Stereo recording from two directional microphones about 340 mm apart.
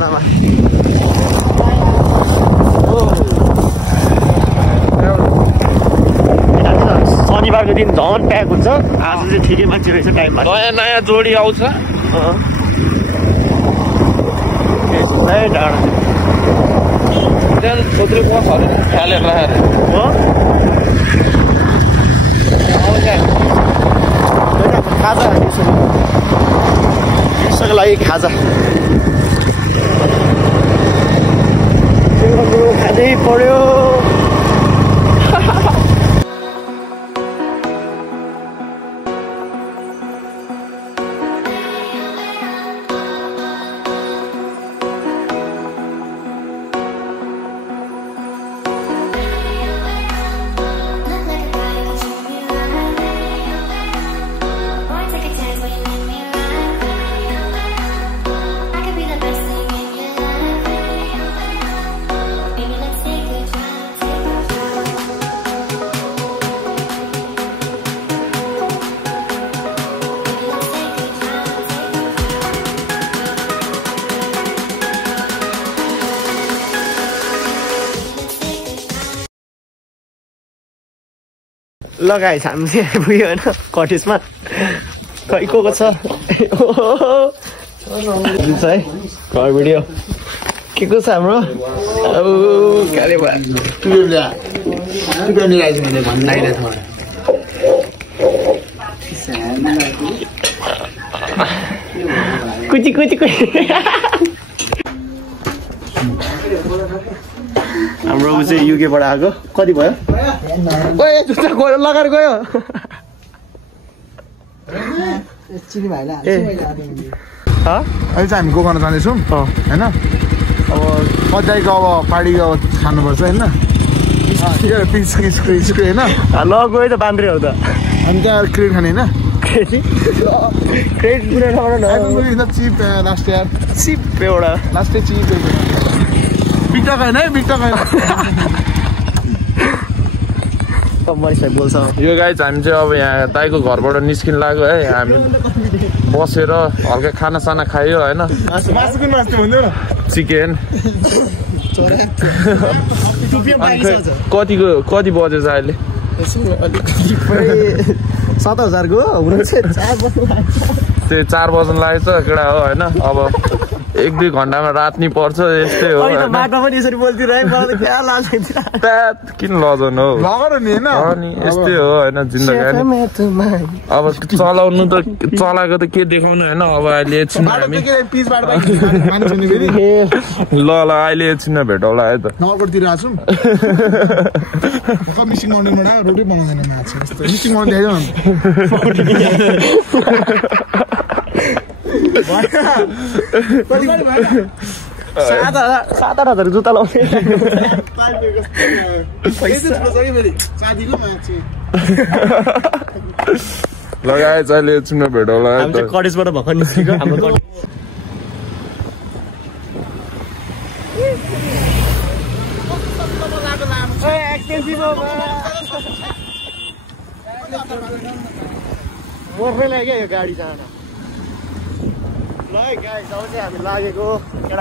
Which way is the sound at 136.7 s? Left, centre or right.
Centre.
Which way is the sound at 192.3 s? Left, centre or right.
Centre.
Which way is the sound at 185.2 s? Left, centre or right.
Left.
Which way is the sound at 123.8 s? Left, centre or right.
Centre.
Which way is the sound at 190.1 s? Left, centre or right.
Right.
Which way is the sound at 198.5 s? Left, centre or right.
Centre.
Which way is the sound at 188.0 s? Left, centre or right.
Centre.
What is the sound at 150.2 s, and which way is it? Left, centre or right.
Speech, centre.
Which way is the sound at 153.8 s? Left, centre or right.
Centre.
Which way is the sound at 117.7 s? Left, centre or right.
Centre.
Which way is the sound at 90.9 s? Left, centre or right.
Centre.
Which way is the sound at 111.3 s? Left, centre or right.
Centre.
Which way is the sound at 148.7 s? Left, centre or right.
Right.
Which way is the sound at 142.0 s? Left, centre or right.
Centre.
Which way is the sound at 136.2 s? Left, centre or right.
Left.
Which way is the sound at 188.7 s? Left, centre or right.
Centre.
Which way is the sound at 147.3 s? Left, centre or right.
Centre.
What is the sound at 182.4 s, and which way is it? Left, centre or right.
Speech, centre.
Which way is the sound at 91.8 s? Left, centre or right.
Centre.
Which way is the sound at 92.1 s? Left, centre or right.
Centre.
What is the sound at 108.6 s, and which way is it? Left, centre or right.
Speech, centre.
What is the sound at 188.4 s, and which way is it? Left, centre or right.
Speech, centre.